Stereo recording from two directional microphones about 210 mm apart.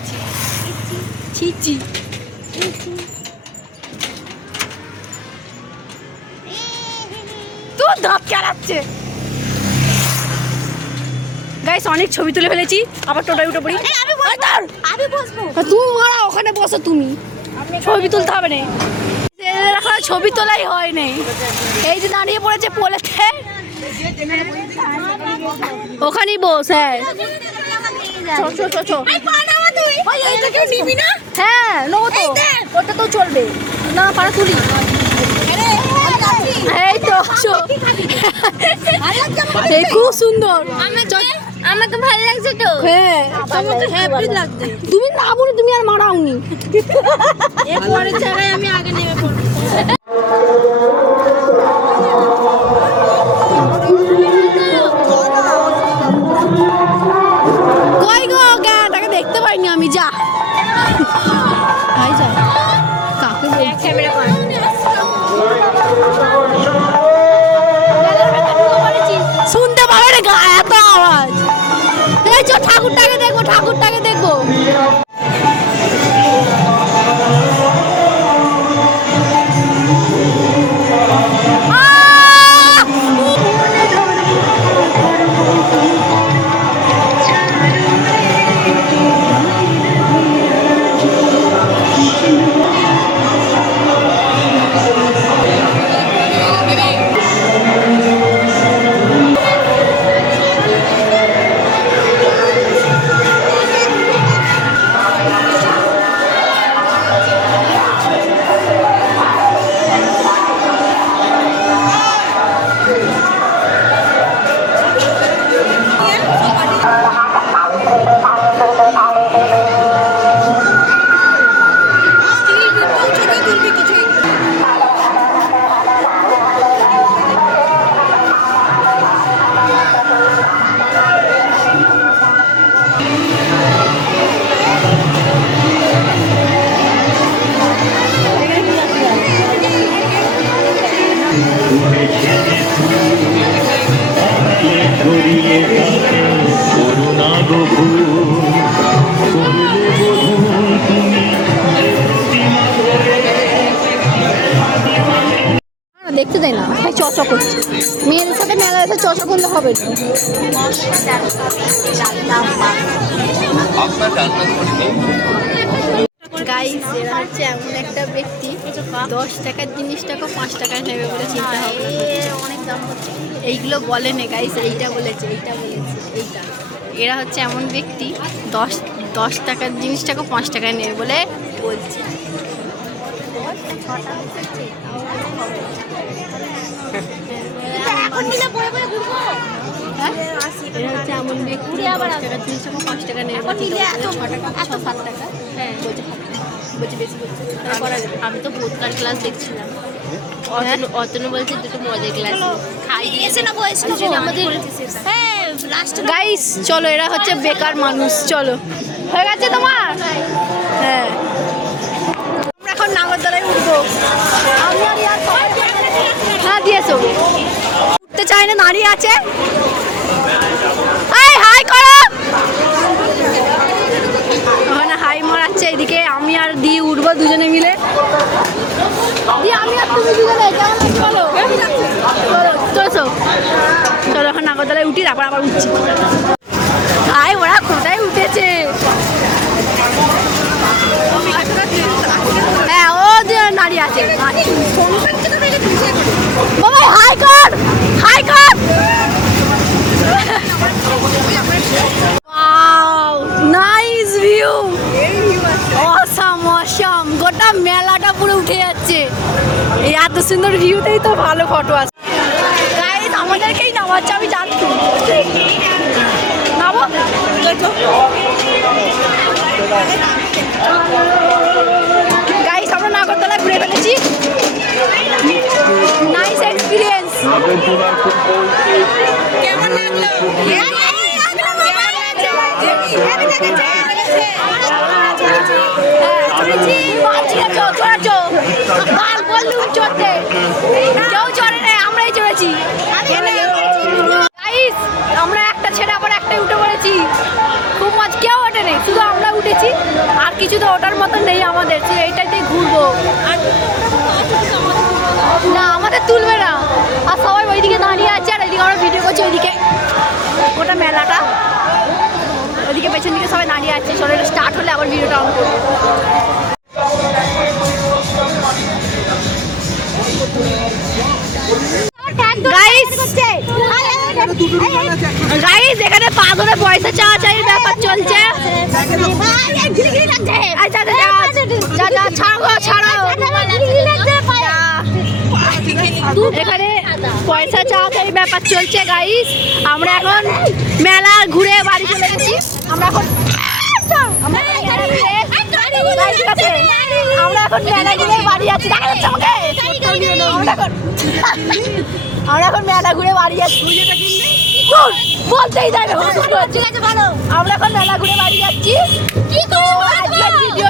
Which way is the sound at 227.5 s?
45° right (ahead or behind).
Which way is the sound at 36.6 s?
5° left (ahead or behind).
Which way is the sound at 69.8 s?
40° left (ahead or behind).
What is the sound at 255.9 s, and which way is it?
Vehicle, 10° left (ahead or behind).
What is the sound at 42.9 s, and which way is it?
Speech, 40° left (ahead or behind).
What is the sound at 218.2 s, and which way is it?
A woman's voice, 10° left (ahead or behind).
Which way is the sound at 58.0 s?
30° left (ahead or behind).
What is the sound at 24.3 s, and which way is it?
A woman's voice, 50° right (ahead or behind).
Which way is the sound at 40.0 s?
15° left (ahead or behind).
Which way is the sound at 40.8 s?
50° left (ahead or behind).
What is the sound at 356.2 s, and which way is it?
Speech, 25° right (ahead or behind).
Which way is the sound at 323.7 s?
20° left (ahead or behind).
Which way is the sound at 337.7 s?
25° left (ahead or behind).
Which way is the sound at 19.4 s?
5° right (ahead or behind).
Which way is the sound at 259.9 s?
5° right (ahead or behind).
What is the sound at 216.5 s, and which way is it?
Chatter, centre (ahead or behind).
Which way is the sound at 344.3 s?
20° right (ahead or behind).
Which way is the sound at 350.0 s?
30° right (ahead or behind).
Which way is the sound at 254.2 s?
Centre (ahead or behind).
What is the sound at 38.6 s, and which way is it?
Speech, 10° left (ahead or behind).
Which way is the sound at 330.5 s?
5° left (ahead or behind).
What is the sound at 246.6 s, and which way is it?
Speech, 20° right (ahead or behind).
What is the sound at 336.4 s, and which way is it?
Hubbub, 20° left (ahead or behind).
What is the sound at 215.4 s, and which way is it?
Run, 20° left (ahead or behind).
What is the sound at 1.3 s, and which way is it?
Speech, 5° left (ahead or behind).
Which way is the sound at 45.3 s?
30° left (ahead or behind).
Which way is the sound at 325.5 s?
Centre (ahead or behind).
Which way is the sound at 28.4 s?
5° right (ahead or behind).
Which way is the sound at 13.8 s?
30° left (ahead or behind).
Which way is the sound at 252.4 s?
5° right (ahead or behind).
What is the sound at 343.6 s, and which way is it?
Frog, centre (ahead or behind).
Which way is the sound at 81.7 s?
10° right (ahead or behind).